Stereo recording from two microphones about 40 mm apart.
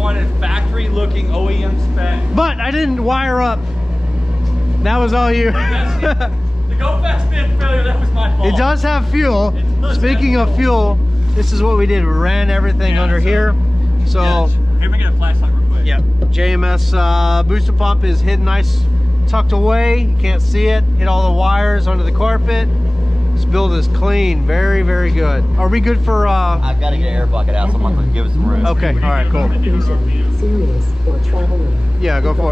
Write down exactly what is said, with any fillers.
Wanted factory looking O E M spec. But I didn't wire up. That was all you. The Go Fast fan failure, that was my fault. It does have fuel. Does Speaking have of fuel. fuel, this is what we did. We ran everything yeah, so, under here. So yeah, here, let me get a flashlight real quick. Yeah. J M S uh, booster pump is hidden nice, tucked away. You can't see it. Hit all the wires under the carpet. This build is clean, very, very good. Are we good for? Uh... I've got to get an air bucket out, so I'm going to give it some room. Okay, all right, cool. Yeah, go for it.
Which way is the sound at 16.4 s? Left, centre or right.
Centre.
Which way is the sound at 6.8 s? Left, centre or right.
Centre.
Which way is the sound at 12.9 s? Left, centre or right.
Centre.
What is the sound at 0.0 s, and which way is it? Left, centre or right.
Vehicle, centre.